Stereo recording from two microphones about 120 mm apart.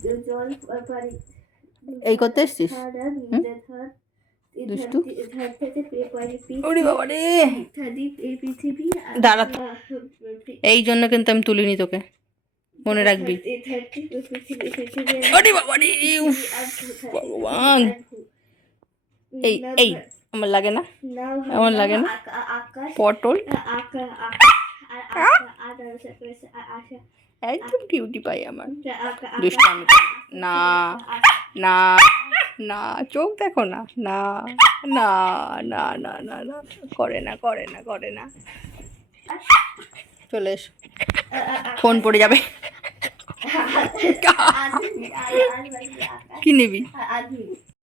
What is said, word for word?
এই করতে এসছিস দুষ্টু? দাঁড়া, এই জন্য কিন্তু আমি তুলিনি তোকে, মনে রাখবি। ভগবান, এই এই আমার লাগে না, আমার লাগে না। পটল একদম কিউটি পাই আমার। দুষ্টামি না না না, চোখ দেখো না, না না না না না না, করে না করে না করে না। চলে এসো, ফোন পড়ে যাবে। কি নিবি?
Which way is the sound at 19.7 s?
70° left (ahead or behind).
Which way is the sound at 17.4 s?
70° left (ahead or behind).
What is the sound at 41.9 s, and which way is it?
Speech, 15° left (ahead or behind).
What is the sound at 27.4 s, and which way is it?
A woman's voice, 30° left (ahead or behind).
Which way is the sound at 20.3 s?
50° left (ahead or behind).